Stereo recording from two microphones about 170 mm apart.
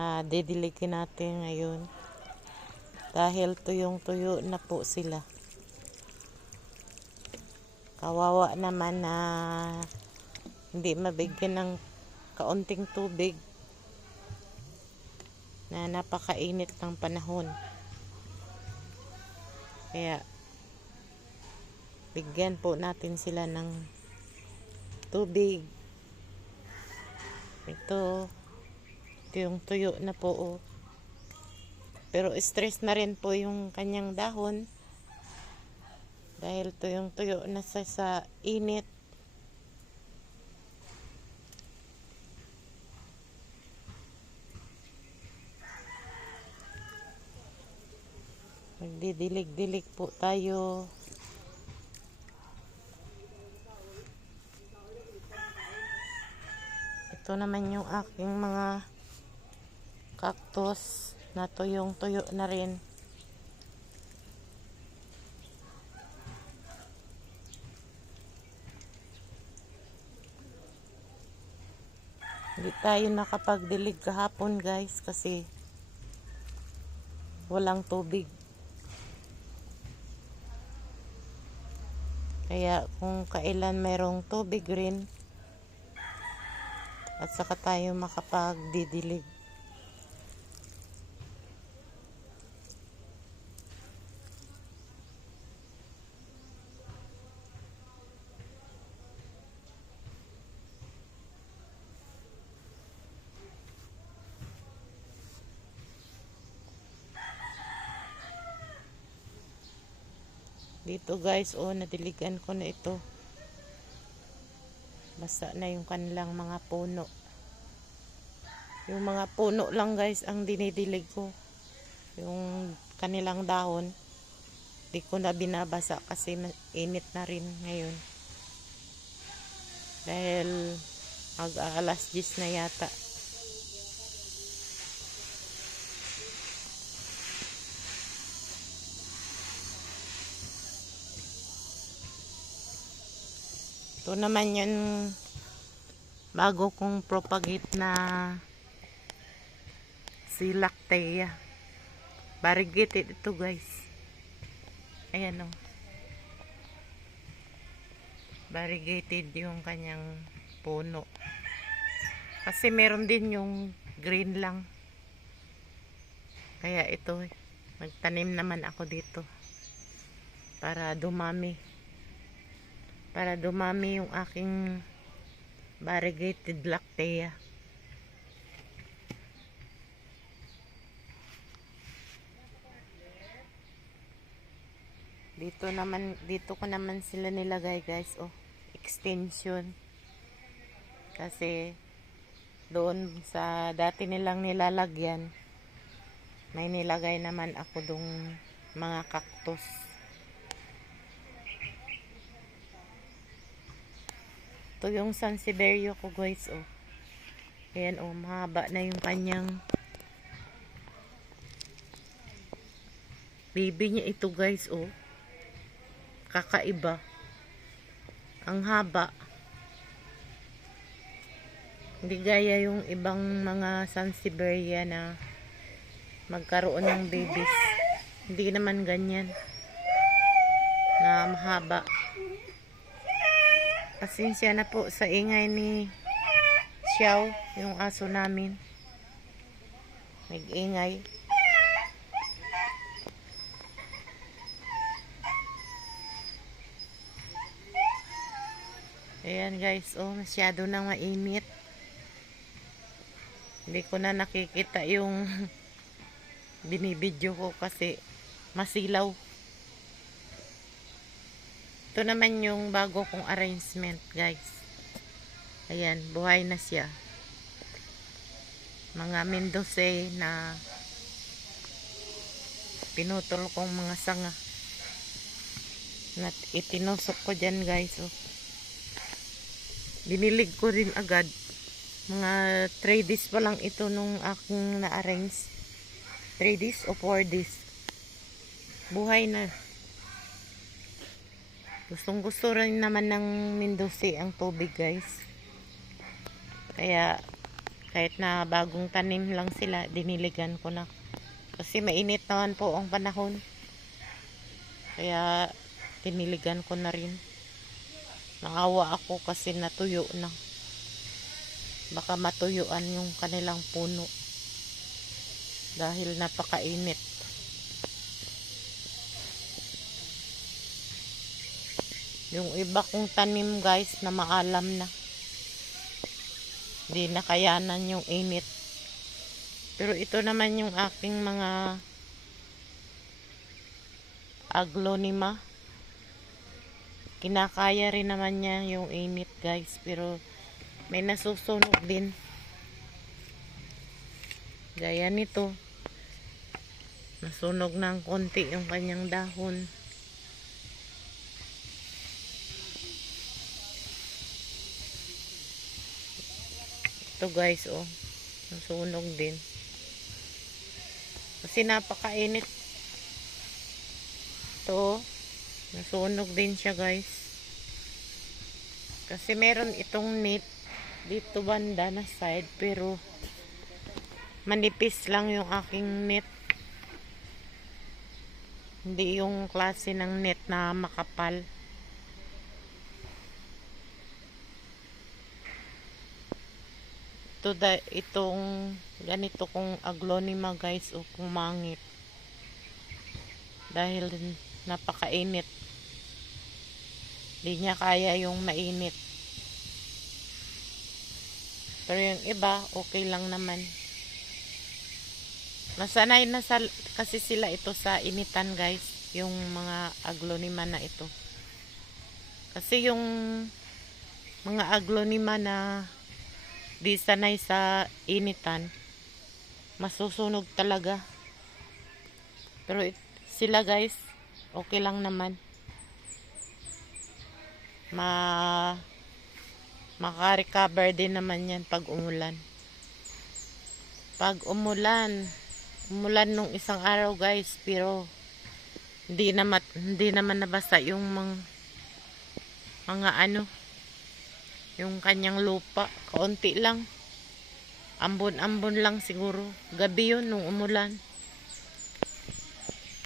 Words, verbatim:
Uh, didiligin natin ngayon dahil tuyong-tuyo na po sila. Kawawa naman na hindi mabigyan ng kaunting tubig na napakainit ng panahon. Kaya bigyan po natin sila ng tubig. Ito yung tuyo na po, oh. Pero stress na rin po yung kanyang dahon dahil to yung tuyo na sa, sa init. Magdidilig-dilig po tayo. Ito naman yung aking mga cactus na tuyong-tuyo na rin. Hindi tayo nakapagdilig kahapon, guys, kasi walang tubig. Kaya kung kailan mayroong tubig rin, at saka tayo makapagdidilig. Dito, guys, oh, nadiligan ko na ito. Basta na yung kanilang mga puno. Yung mga puno lang, guys, ang dinidilig ko. Yung kanilang dahon, di ko na binabasa kasi init na rin ngayon. Dahil mag-aalas diyes na yata. Ito naman yung bago kong propagate na Silactea. Variegated ito, guys. Ayan, o. Variegated yung kanyang puno. Kasi meron din yung green lang. Kaya ito, nagtanim naman ako dito. Para dumami. Para dumami yung aking variegated lactea. Dito naman, dito ko naman sila nilagay, guys, oh, extension. Kasi doon sa dati nilang nilalagyan, may nilagay naman ako dong mga cactus. Ito yung Sansevieria ko, guys, oh. Ayan, oh, mahaba na yung kanyang baby niya ito, guys, oh. Kakaiba. Ang haba. Hindi gaya yung ibang mga Sansevieria na magkaroon ng babies. Hindi naman ganyan na mahaba. Pasensya na po sa ingay ni Xiao, yung aso namin. Nag-ingay. Ayan guys, oh, masyado nang mainit. Hindi ko na nakikita yung binibidyo ko kasi masilaw. Ito naman yung bago kong arrangement guys. Ayan, buhay na siya. Mga Mendoza na pinutol kong mga sanga. Na itinusok ko dyan guys, oh. Binilig ko rin agad. Mga three days pa lang ito nung aking na-arrange. three days o four days. Buhay na. Gustong gusto rin naman ng Mendoza ang tubig guys. Kaya kahit na bagong tanim lang sila, diniligan ko na. Kasi mainit naman po ang panahon. Kaya diniligan ko na rin. Nakawa ako kasi natuyo na. Baka matuyuan yung kanilang puno. Dahil napakainit. Yung iba kong tanim guys na maalam na. Hindi nakayanan yung init. Pero ito naman yung aking mga aglonema. Kinakaya rin naman niya yung init guys, pero may nasusunog din. Gaya nito. Nasunog ng konti yung kanyang dahon. Ito guys, oh. Nasunog din. Kasi napakainit. Ito. Nasunog din siya guys. Kasi meron itong net dito banda na side, pero manipis lang yung aking net. Hindi yung klase ng net na makapal. Ito da, itong ganito kong aglonema guys, o kumangit. Dahil napakainit. Hindi niya kaya yung mainit. Pero yung iba, okay lang naman. Nasanay na sa, kasi sila ito sa initan guys. Yung mga aglonema na ito. Kasi yung mga aglonema na di sanay sa initan, masusunog talaga. Pero it, sila guys, okay lang naman. Ma maka-recover din naman yan pag umulan. Pag umulan, umulan nung isang araw guys, pero hindi naman hindi naman nabasa yung mga, mga ano, yung kanyang lupa, kaunti lang. Ambon-ambon lang siguro. Gabi yun nung umulan.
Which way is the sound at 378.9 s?
20° left (ahead or behind).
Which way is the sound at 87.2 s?
5° left (ahead or behind).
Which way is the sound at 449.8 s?
20° left (ahead or behind).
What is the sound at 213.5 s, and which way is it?
Speech, 10° left (ahead or behind).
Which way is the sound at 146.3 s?
Centre (ahead or behind).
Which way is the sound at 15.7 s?
5° right (ahead or behind).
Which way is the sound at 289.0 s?
35° left (ahead or behind).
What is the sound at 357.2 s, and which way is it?
Speech, 5° left (ahead or behind).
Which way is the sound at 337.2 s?
10° left (ahead or behind).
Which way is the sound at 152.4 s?
20° left (ahead or behind).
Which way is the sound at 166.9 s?
15° left (ahead or behind).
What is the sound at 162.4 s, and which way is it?
Speech, 15° left (ahead or behind).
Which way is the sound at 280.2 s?
20° left (ahead or behind).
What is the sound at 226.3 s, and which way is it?
Speech, 10° left (ahead or behind).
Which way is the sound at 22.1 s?
15° right (ahead or behind).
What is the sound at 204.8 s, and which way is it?
Speech, 10° left (ahead or behind).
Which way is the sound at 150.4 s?
15° left (ahead or behind).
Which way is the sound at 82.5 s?
5° left (ahead or behind).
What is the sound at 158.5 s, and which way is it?
Speech, 15° left (ahead or behind).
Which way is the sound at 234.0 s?
20° left (ahead or behind).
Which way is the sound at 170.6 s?
15° left (ahead or behind).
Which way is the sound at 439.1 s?
35° left (ahead or behind).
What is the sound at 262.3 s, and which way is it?
Speech, 10° left (ahead or behind).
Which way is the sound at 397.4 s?
5° left (ahead or behind).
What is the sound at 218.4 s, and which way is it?
Speech, 10° left (ahead or behind).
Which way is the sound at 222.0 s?
10° left (ahead or behind).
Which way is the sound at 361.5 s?
Centre (ahead or behind).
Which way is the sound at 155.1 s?
15° left (ahead or behind).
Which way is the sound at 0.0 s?
5° left (ahead or behind).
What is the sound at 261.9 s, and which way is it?
Speech, 10° left (ahead or behind).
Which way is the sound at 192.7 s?
10° left (ahead or behind).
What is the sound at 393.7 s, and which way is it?
A woman's voice, 10° left (ahead or behind).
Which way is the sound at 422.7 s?
25° left (ahead or behind).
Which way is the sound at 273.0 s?
5° left (ahead or behind).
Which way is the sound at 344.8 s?
20° left (ahead or behind).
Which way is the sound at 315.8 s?
20° left (ahead or behind).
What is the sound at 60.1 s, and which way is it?
A woman's voice, 5° left (ahead or behind).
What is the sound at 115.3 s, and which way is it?
Speech, 10° right (ahead or behind).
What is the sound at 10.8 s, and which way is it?
Speech, 5° left (ahead or behind).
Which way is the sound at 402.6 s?
5° left (ahead or behind).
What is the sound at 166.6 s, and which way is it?
Speech, 20° left (ahead or behind).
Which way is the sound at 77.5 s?
10° left (ahead or behind).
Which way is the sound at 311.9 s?
15° left (ahead or behind).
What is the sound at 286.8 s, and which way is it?
Speech, 10° left (ahead or behind).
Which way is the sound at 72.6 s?
10° left (ahead or behind).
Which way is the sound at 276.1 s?
5° left (ahead or behind).